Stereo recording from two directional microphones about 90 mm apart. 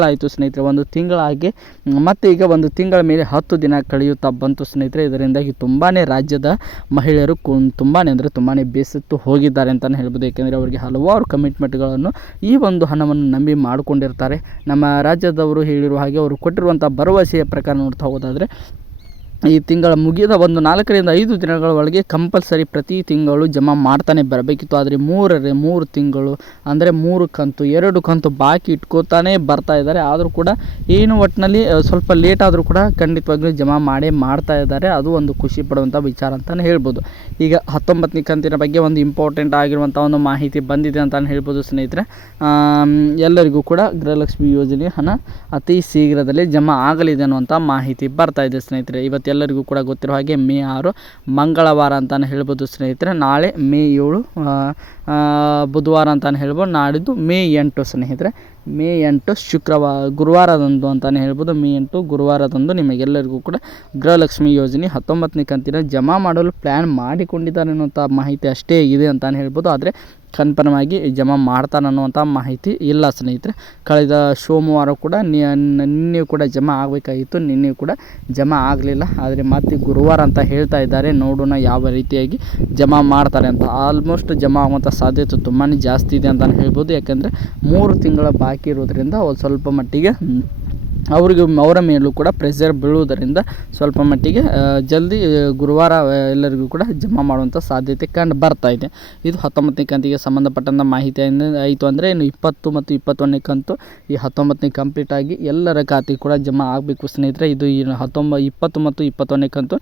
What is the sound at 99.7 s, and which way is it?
Speech, 75° right (ahead or behind).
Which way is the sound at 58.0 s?
40° right (ahead or behind).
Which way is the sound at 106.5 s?
20° right (ahead or behind).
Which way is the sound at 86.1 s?
60° right (ahead or behind).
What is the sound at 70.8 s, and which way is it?
Speech, 35° right (ahead or behind).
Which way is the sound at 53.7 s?
35° right (ahead or behind).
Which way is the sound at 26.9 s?
25° right (ahead or behind).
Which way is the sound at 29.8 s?
85° right.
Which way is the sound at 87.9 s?
35° right (ahead or behind).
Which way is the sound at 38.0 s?
45° right (ahead or behind).